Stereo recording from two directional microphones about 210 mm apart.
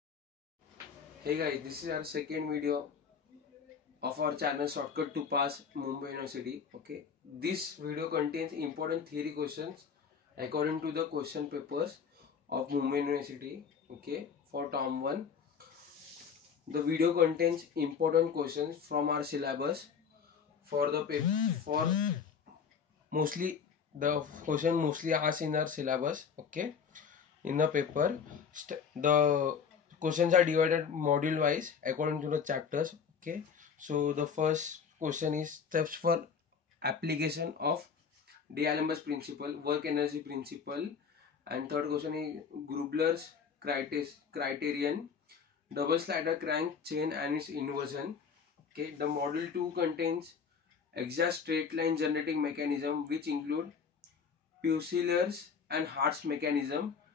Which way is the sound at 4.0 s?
50° right (ahead or behind).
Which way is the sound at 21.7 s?
45° right (ahead or behind).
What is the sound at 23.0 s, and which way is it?
Speech, 40° right (ahead or behind).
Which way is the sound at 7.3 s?
45° right (ahead or behind).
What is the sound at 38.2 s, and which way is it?
Speech, 45° right (ahead or behind).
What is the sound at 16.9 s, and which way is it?
Speech, 45° right (ahead or behind).